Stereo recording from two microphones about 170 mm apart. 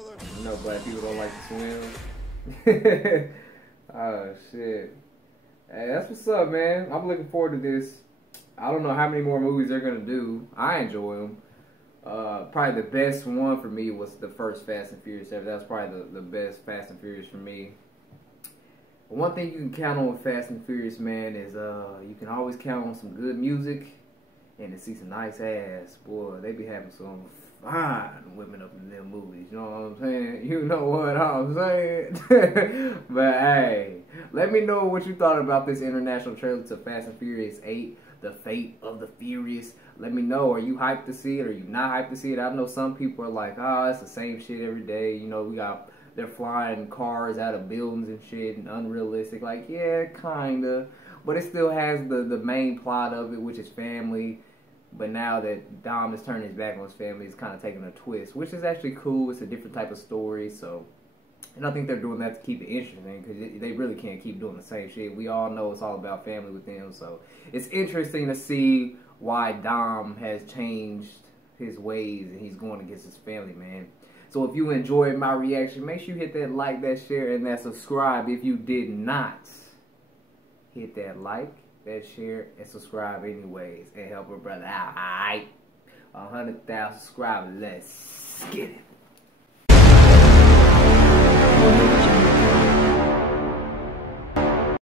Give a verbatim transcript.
I know black people don't like to swim. Oh shit. Hey, that's what's up, man. I'm looking forward to this. I don't know how many more movies they're gonna do. I enjoy them. Uh, probably the best one for me was the first Fast and Furious ever. That was probably the, the best Fast and Furious for me. But one thing you can count on with Fast and Furious, man, is uh, you can always count on some good music and to see some nice ass. Boy, they be having some fine women up in them movies. You know what I'm saying? You know what I'm saying? But hey, let me know what you thought about this international trailer to Fast and Furious eight. The Fate of the Furious. Let me know. Are you hyped to see it? Are you not hyped to see it? I know some people are like, oh, it's the same shit every day. You know, we got, they're flying cars out of buildings and shit and unrealistic. Like, yeah, kinda. But it still has the, the main plot of it, which is family. But now that Dom is turning his back on his family, it's kind of taking a twist, which is actually cool. It's a different type of story, so... And I think they're doing that to keep it interesting, because they really can't keep doing the same shit. We all know it's all about family with them, so it's interesting to see why Dom has changed his ways and he's going against his family, man. So if you enjoyed my reaction, make sure you hit that like, that share, and that subscribe. If you did not, hit that like, that share, and subscribe anyways, and help a brother out. Alright, one hundred thousand subscribers. Let's get it.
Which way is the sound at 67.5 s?
15° left (ahead or behind).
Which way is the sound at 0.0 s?
Centre (ahead or behind).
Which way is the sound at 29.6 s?
15° left (ahead or behind).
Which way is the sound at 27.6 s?
15° left (ahead or behind).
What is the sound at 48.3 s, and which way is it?
Speech, 15° left (ahead or behind).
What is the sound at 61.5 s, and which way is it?
Speech, 15° left (ahead or behind).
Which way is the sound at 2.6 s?
15° left (ahead or behind).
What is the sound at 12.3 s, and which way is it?
Speech, 15° left (ahead or behind).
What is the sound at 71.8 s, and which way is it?
Speech, 15° left (ahead or behind).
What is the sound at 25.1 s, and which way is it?
Speech, 15° left (ahead or behind).